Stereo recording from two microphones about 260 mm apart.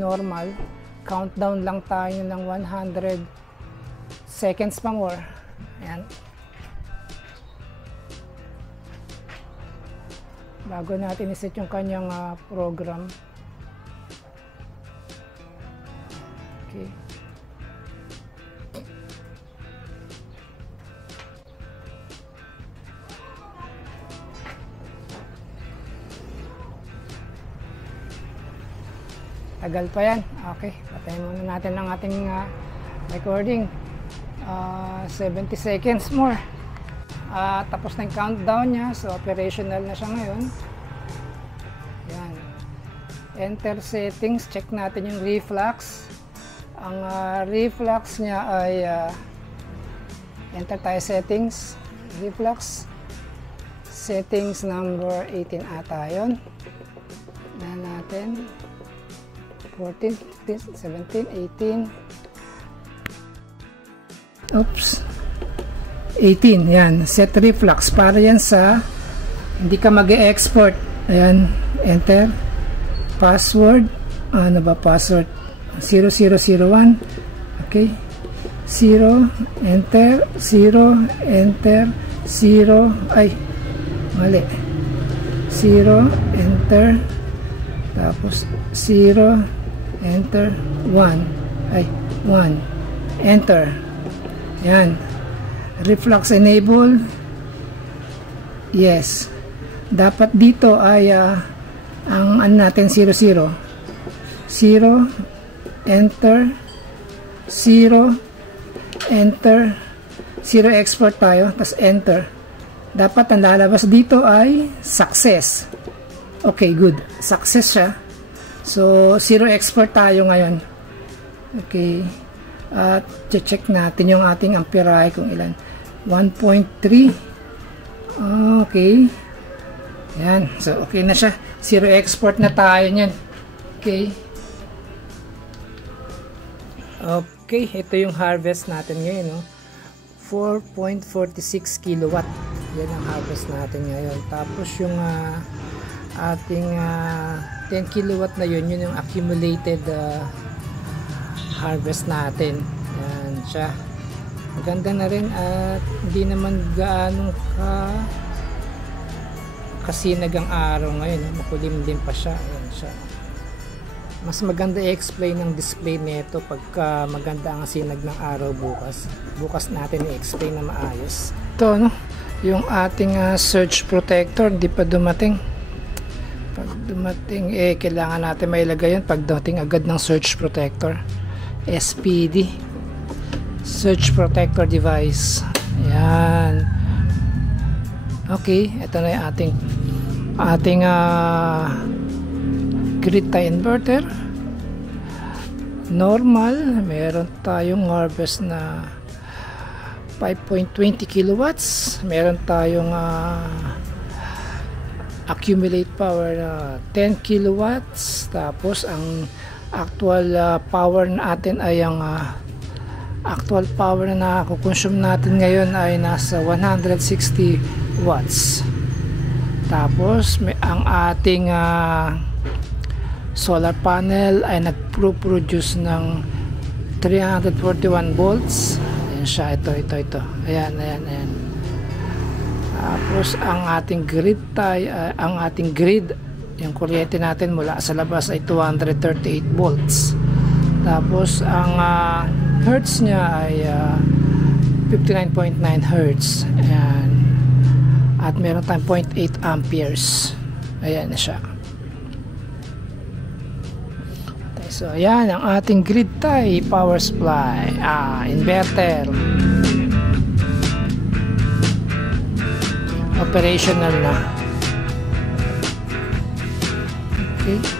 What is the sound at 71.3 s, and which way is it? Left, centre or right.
Speech, right.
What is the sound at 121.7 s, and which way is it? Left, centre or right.
Speech, centre.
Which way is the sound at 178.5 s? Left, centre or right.
Centre.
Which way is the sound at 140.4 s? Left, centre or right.
Centre.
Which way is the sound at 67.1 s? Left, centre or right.
Right.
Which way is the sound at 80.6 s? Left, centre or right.
Right.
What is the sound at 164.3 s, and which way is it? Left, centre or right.
Speech, centre.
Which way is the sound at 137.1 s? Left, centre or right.
Centre.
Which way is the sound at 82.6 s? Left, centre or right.
Right.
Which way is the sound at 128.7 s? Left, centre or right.
Centre.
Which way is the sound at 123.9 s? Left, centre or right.
Centre.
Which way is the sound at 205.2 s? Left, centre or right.
Centre.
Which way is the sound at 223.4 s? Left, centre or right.
Centre.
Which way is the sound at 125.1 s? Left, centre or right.
Right.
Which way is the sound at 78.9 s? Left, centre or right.
Right.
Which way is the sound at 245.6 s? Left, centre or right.
Centre.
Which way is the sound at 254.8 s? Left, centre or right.
Centre.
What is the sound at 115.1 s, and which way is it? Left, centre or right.
Speech, centre.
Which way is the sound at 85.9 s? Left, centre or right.
Right.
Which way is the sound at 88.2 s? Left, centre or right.
Centre.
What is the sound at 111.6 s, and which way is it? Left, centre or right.
Speech, centre.